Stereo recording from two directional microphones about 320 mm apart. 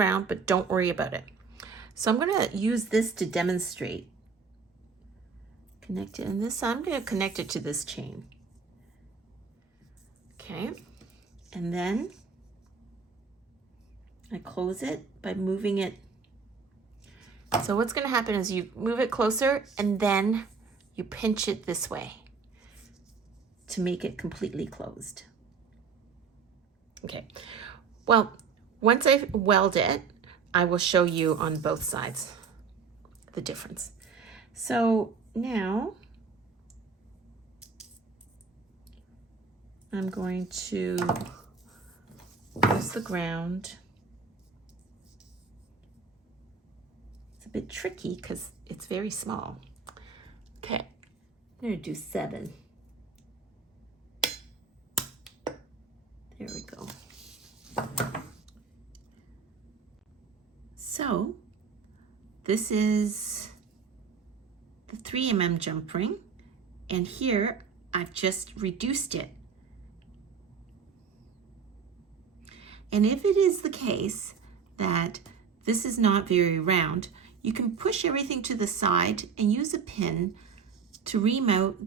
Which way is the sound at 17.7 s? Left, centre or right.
Centre.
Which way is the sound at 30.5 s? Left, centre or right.
Centre.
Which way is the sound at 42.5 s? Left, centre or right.
Centre.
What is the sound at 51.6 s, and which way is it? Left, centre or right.
A woman's voice, centre.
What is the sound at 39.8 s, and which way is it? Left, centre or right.
Speech, centre.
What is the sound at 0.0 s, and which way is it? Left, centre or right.
Speech, centre.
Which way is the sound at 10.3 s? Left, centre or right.
Centre.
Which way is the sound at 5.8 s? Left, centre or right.
Centre.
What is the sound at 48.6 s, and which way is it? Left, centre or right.
Speech, centre.